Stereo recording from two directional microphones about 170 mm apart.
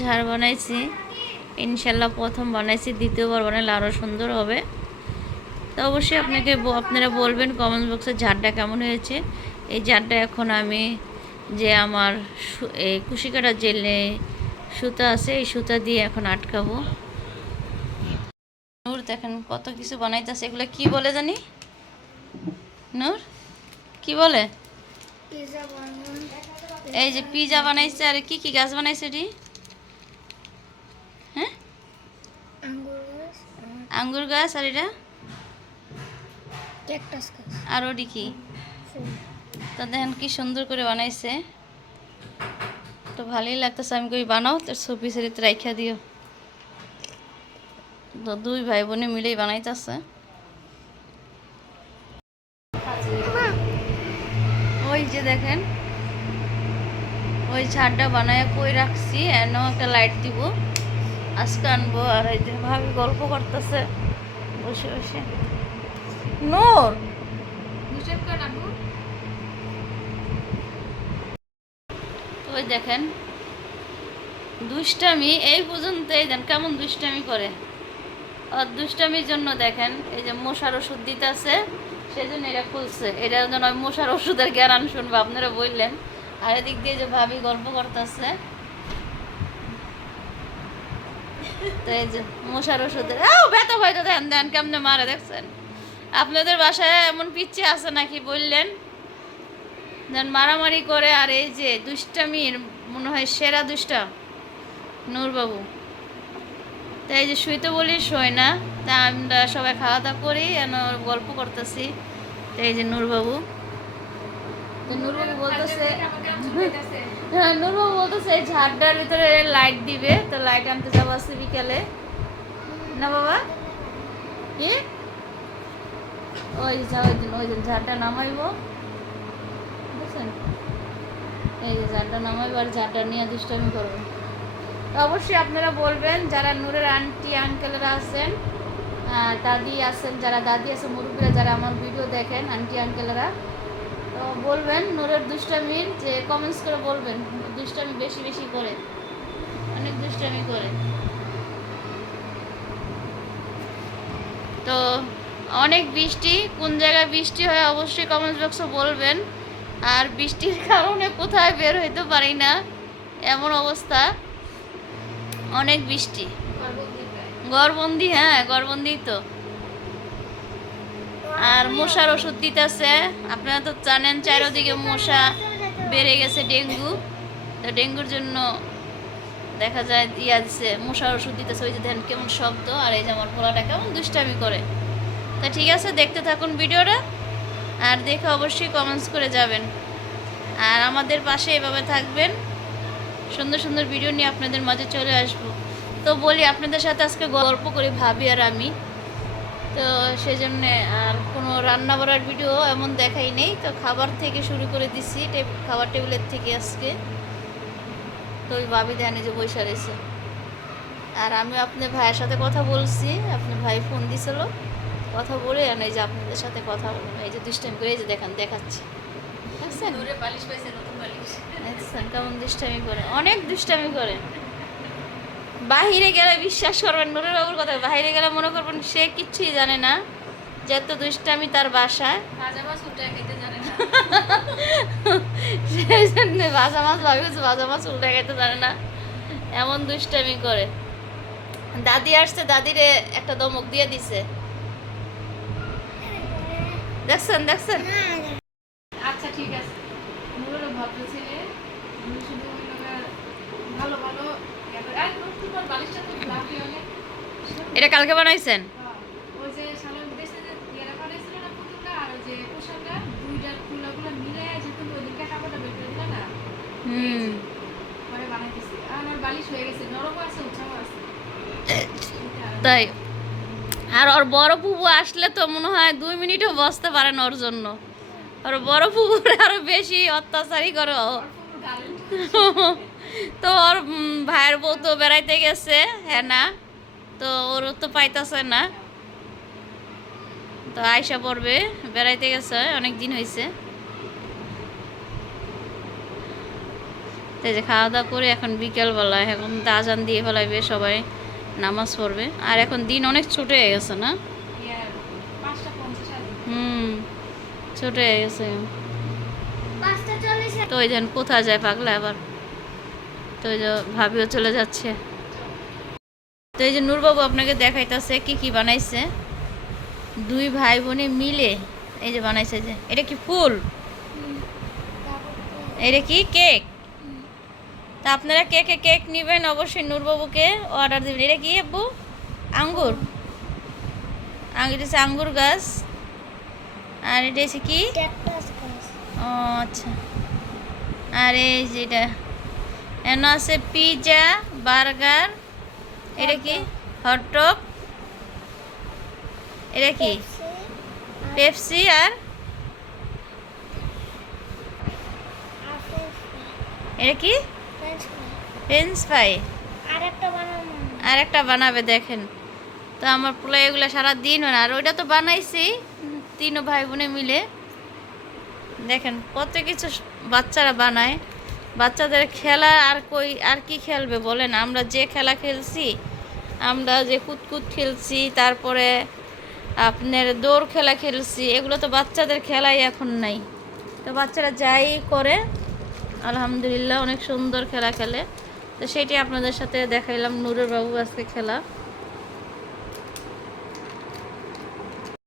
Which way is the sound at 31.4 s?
Centre (ahead or behind).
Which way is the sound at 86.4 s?
30° left (ahead or behind).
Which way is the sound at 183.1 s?
45° left (ahead or behind).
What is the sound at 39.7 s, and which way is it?
A woman's voice, centre (ahead or behind).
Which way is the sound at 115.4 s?
20° right (ahead or behind).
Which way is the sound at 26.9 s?
5° right (ahead or behind).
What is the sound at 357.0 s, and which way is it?
A woman's voice, 5° left (ahead or behind).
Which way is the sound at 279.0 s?
Centre (ahead or behind).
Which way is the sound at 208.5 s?
15° left (ahead or behind).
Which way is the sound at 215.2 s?
15° left (ahead or behind).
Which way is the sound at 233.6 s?
5° left (ahead or behind).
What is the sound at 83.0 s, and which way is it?
A woman's voice, 10° left (ahead or behind).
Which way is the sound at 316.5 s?
5° left (ahead or behind).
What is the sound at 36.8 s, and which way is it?
Speech, 60° right (ahead or behind).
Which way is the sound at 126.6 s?
20° right (ahead or behind).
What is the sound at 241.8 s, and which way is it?
A woman's voice, 15° left (ahead or behind).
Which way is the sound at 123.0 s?
15° right (ahead or behind).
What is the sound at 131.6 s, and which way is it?
A woman's voice, 20° right (ahead or behind).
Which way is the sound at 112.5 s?
10° right (ahead or behind).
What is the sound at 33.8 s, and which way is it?
A woman's voice, centre (ahead or behind).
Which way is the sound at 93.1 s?
15° left (ahead or behind).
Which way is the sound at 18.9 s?
5° right (ahead or behind).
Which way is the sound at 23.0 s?
Centre (ahead or behind).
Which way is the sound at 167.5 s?
5° left (ahead or behind).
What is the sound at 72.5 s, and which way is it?
A woman's voice, 5° left (ahead or behind).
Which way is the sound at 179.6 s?
5° left (ahead or behind).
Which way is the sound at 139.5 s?
20° right (ahead or behind).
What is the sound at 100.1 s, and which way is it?
A woman's voice, 5° left (ahead or behind).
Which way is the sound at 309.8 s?
65° left (ahead or behind).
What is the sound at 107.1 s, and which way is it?
A woman's voice, 5° left (ahead or behind).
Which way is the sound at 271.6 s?
5° left (ahead or behind).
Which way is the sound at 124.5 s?
20° right (ahead or behind).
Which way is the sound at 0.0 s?
Centre (ahead or behind).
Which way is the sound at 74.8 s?
Centre (ahead or behind).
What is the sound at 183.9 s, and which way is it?
A woman's voice, 20° left (ahead or behind).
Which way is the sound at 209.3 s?
20° left (ahead or behind).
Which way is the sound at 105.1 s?
Centre (ahead or behind).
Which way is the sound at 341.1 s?
Centre (ahead or behind).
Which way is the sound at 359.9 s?
40° right (ahead or behind).